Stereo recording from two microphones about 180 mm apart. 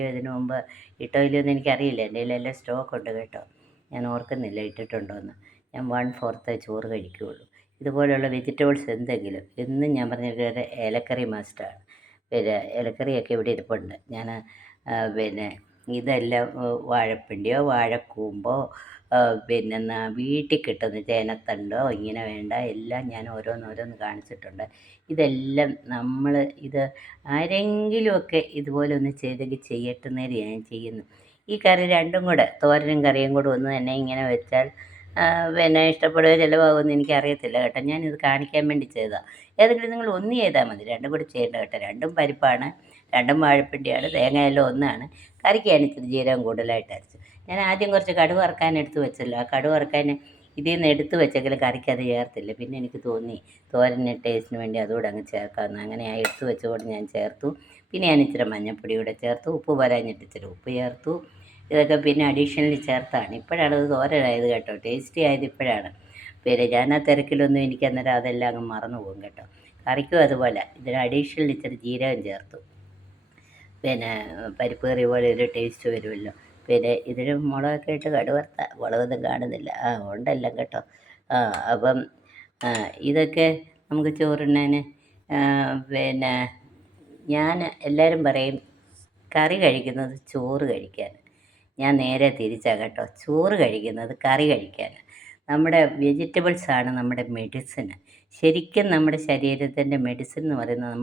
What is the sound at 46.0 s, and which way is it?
Speech, 5° left (ahead or behind).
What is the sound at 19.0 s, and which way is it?
Speech, 10° right (ahead or behind).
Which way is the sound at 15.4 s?
40° right (ahead or behind).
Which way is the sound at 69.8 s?
Centre (ahead or behind).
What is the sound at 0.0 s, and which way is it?
Speech, centre (ahead or behind).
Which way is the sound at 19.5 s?
5° left (ahead or behind).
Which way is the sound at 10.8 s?
5° left (ahead or behind).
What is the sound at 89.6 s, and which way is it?
Speech, 5° left (ahead or behind).